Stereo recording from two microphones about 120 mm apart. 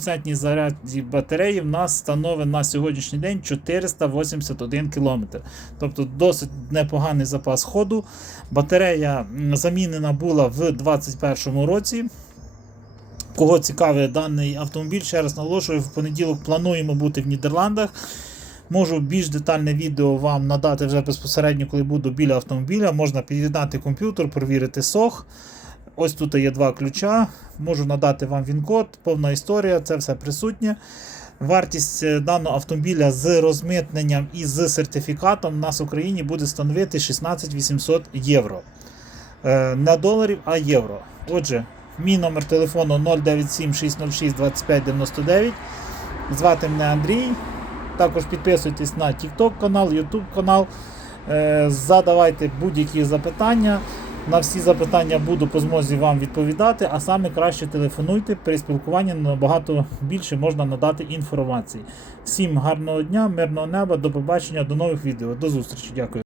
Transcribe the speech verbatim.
процентній заряді батареї в нас становить на сьогоднішній день чотириста вісімдесят один кілометр. Тобто досить непоганий запас ходу. Батарея замінена була в двадцять першому році. Кого цікавить даний автомобіль, ще раз наголошую, в понеділок плануємо бути в Нідерландах. Можу більш детальне відео вам надати вже безпосередньо, коли буду біля автомобіля. Можна під'єднати комп'ютер, перевірити сох. Ось тут є два ключа. Можу надати вам він-код, повна історія, це все присутнє. Вартість даного автомобіля з розмитненням і з сертифікатом у нас в Україні буде становити шістнадцять тисяч вісімсот євро. Не доларів, а євро. Отже, мій номер телефону нуль дев'ять сім шість нуль шість двадцять п'ять дев'яносто дев'ять. Звати мене Андрій. Також підписуйтесь на TikTok канал, YouTube канал. Задавайте будь-які запитання. На всі запитання буду по змозі вам відповідати, а саме краще телефонуйте, при спілкуванні набагато більше можна надати інформації. Всім гарного дня, мирного неба, до побачення, до нових відео, до зустрічі, дякую.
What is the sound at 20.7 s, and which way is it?
Speech, 20° left (ahead or behind).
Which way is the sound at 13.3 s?
10° right (ahead or behind).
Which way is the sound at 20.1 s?
25° right (ahead or behind).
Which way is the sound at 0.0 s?
5° right (ahead or behind).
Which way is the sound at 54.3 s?
15° right (ahead or behind).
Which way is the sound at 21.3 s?
20° right (ahead or behind).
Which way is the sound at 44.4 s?
20° right (ahead or behind).